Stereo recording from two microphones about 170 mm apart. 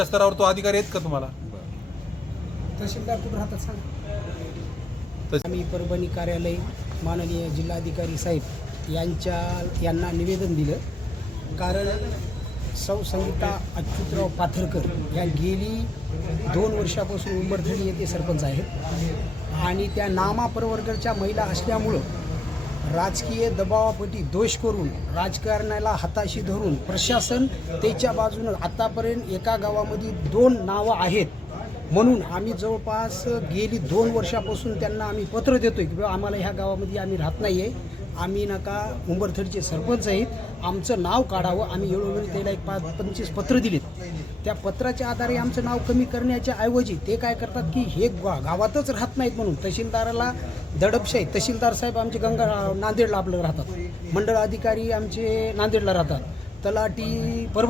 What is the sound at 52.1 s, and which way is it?
Speech, 10° left (ahead or behind).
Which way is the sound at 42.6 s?
Centre (ahead or behind).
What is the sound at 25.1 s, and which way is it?
Speech, 5° left (ahead or behind).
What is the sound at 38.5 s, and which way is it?
Speech, 5° left (ahead or behind).